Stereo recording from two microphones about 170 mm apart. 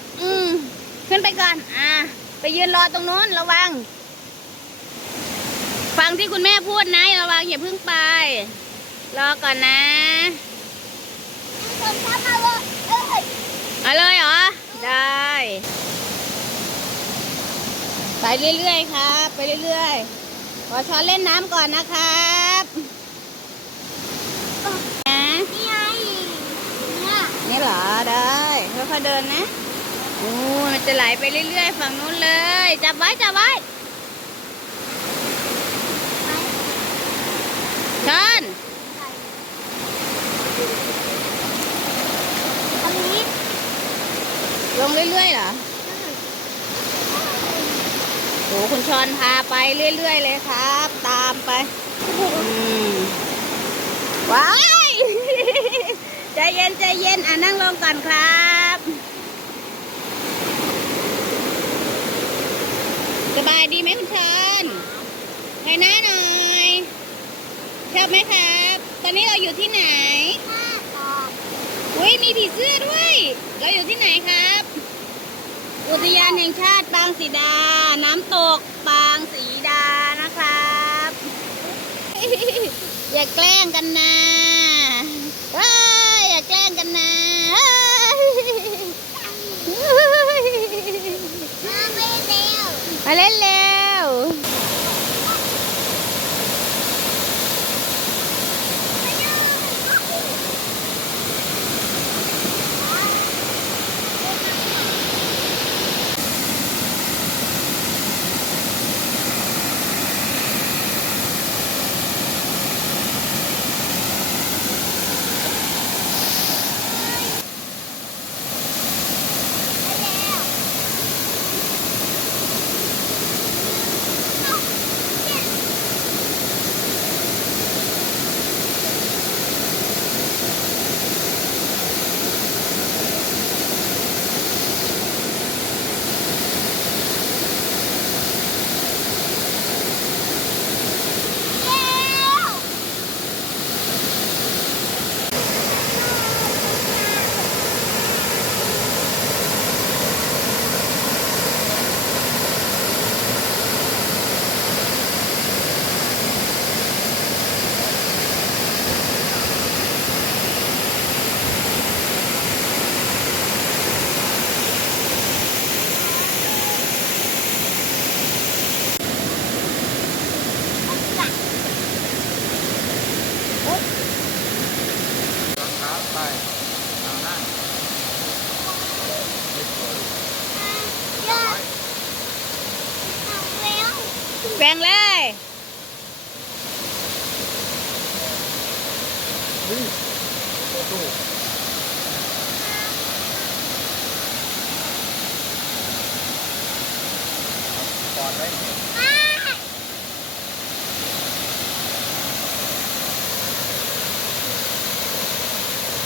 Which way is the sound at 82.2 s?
35° right (ahead or behind).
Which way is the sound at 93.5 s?
20° right (ahead or behind).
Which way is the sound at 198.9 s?
5° left (ahead or behind).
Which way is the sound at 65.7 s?
50° right (ahead or behind).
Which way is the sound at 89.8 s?
20° right (ahead or behind).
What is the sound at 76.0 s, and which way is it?
Child singing, 55° right (ahead or behind).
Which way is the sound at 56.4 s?
10° right (ahead or behind).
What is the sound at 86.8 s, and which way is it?
Child singing, 20° right (ahead or behind).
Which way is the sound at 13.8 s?
Centre (ahead or behind).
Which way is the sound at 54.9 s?
20° right (ahead or behind).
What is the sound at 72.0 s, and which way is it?
Speech, 50° right (ahead or behind).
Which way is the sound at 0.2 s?
20° right (ahead or behind).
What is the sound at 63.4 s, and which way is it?
Speech, 45° right (ahead or behind).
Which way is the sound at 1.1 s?
15° right (ahead or behind).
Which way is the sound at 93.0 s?
20° right (ahead or behind).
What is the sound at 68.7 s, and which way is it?
Speech, 50° right (ahead or behind).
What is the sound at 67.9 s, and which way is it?
Speech, 50° right (ahead or behind).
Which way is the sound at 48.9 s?
5° right (ahead or behind).